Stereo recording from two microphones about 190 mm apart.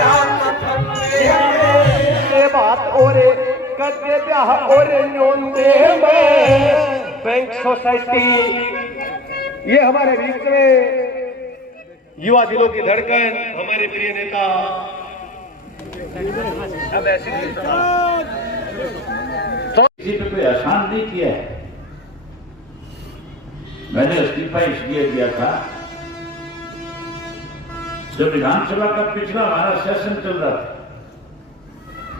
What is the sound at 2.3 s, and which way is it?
A man's voice, 15° right (ahead or behind).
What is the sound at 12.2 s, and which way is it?
A man's voice, 40° left (ahead or behind).